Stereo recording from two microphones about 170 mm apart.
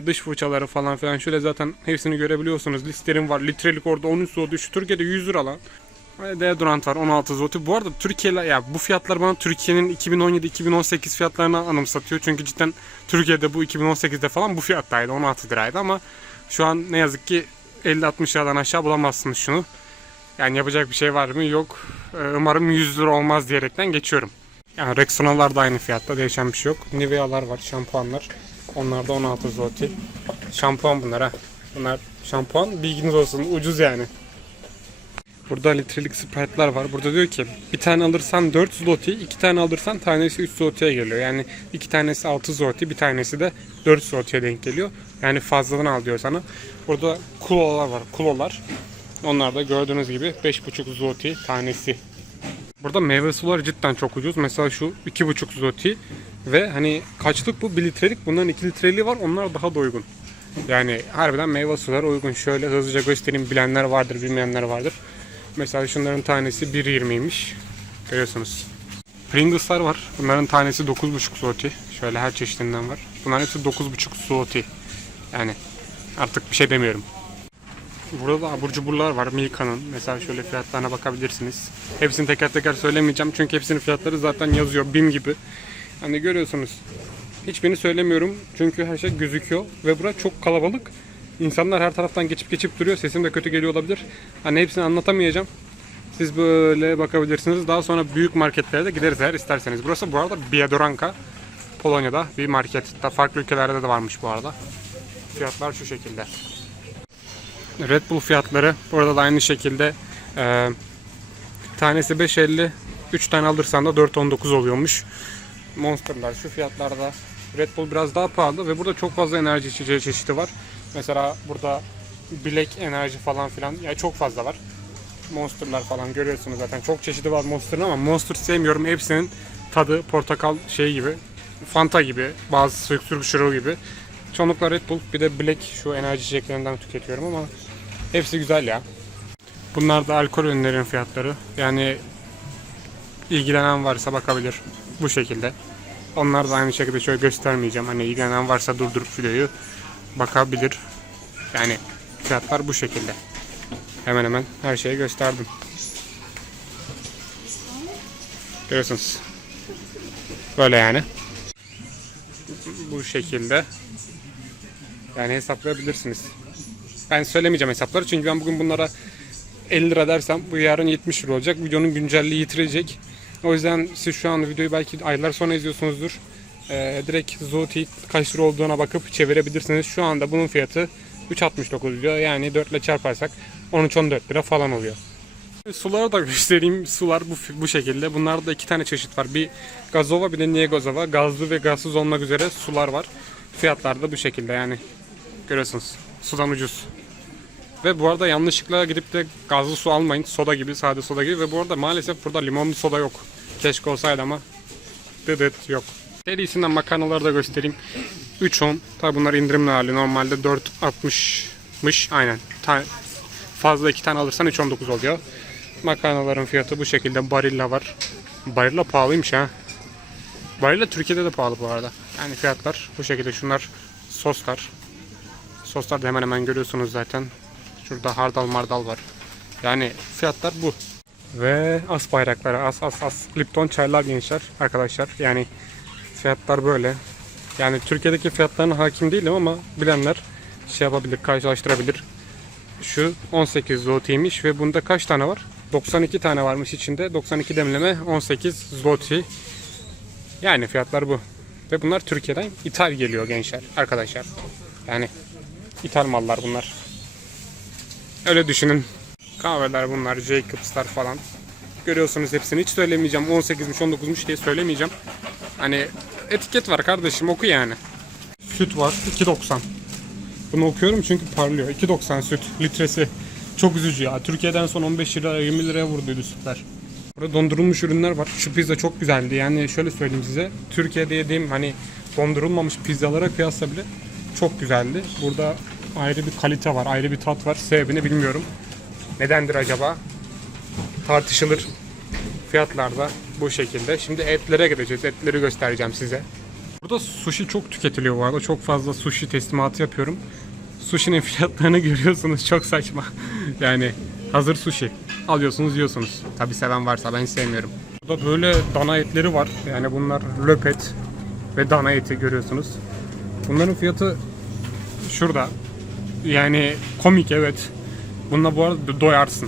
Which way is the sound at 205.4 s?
5° right (ahead or behind).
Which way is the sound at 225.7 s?
5° left (ahead or behind).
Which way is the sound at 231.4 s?
15° right (ahead or behind).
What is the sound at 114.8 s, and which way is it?
Speech, 10° left (ahead or behind).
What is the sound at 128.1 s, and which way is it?
Speech, centre (ahead or behind).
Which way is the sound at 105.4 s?
5° right (ahead or behind).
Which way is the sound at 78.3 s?
Centre (ahead or behind).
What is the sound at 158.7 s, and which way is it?
A man's voice, 5° left (ahead or behind).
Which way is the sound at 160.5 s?
15° left (ahead or behind).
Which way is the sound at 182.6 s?
Centre (ahead or behind).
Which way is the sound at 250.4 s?
5° left (ahead or behind).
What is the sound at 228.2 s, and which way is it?
Speech, centre (ahead or behind).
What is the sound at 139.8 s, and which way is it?
Speech, centre (ahead or behind).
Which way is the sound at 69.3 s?
Centre (ahead or behind).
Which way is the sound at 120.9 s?
Centre (ahead or behind).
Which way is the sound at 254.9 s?
Centre (ahead or behind).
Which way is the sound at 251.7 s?
Centre (ahead or behind).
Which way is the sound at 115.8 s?
10° right (ahead or behind).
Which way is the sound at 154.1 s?
5° right (ahead or behind).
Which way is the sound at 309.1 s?
20° right (ahead or behind).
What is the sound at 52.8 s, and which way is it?
Speech, 5° left (ahead or behind).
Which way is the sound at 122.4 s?
5° left (ahead or behind).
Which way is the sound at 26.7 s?
5° right (ahead or behind).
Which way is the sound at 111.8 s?
Centre (ahead or behind).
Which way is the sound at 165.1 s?
20° right (ahead or behind).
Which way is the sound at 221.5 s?
Centre (ahead or behind).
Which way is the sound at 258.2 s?
5° right (ahead or behind).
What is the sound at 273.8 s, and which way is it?
Speech, centre (ahead or behind).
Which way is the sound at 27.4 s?
15° right (ahead or behind).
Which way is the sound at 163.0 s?
5° right (ahead or behind).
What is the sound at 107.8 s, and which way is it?
Speech, centre (ahead or behind).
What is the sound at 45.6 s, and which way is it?
Speech, centre (ahead or behind).